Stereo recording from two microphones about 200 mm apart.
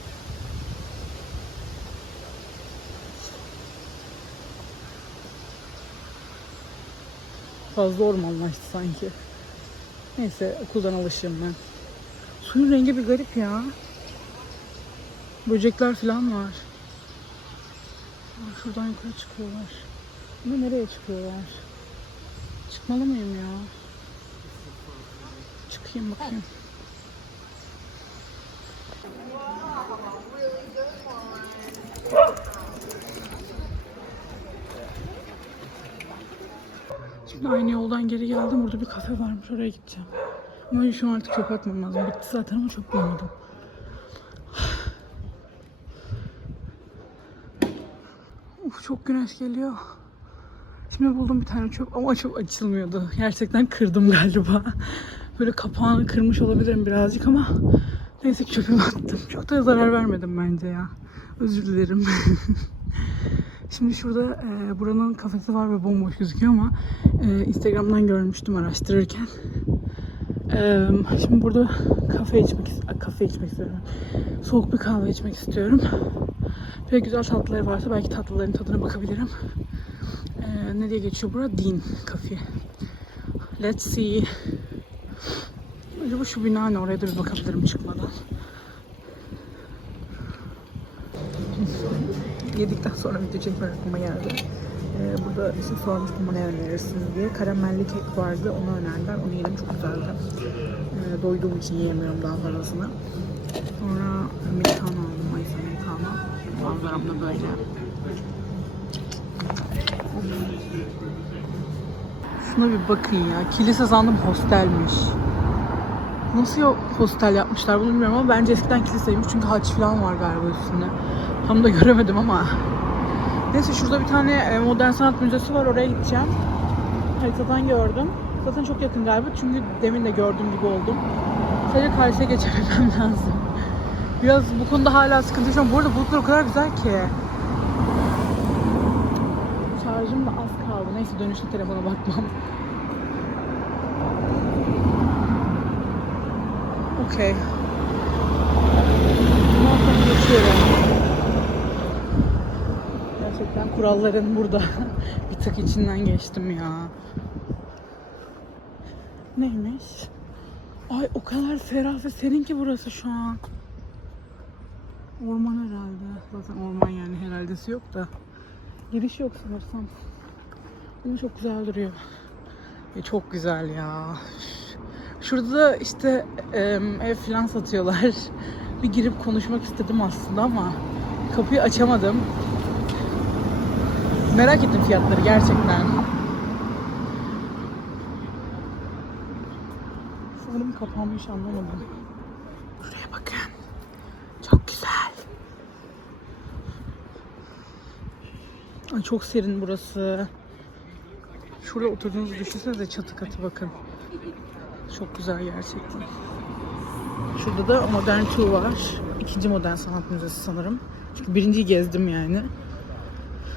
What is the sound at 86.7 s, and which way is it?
Speech, 15° left (ahead or behind).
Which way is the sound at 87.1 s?
30° left (ahead or behind).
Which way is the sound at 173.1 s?
25° left (ahead or behind).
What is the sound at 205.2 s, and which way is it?
A woman's voice, 25° left (ahead or behind).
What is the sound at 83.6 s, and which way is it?
Speech, 25° left (ahead or behind).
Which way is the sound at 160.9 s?
35° left (ahead or behind).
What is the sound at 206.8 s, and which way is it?
Vehicle, 5° left (ahead or behind).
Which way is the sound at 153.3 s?
35° left (ahead or behind).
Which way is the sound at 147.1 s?
15° left (ahead or behind).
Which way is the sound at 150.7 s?
45° left (ahead or behind).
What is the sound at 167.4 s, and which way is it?
Speech, 20° left (ahead or behind).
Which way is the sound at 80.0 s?
20° left (ahead or behind).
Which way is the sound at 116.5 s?
20° left (ahead or behind).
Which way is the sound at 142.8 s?
50° left (ahead or behind).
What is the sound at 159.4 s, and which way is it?
A woman's voice, 90° left.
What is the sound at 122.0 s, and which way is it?
Speech, 20° left (ahead or behind).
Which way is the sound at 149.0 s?
Centre (ahead or behind).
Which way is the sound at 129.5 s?
85° left.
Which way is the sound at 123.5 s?
15° left (ahead or behind).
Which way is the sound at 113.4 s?
15° left (ahead or behind).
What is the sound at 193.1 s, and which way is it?
Whispering, 25° left (ahead or behind).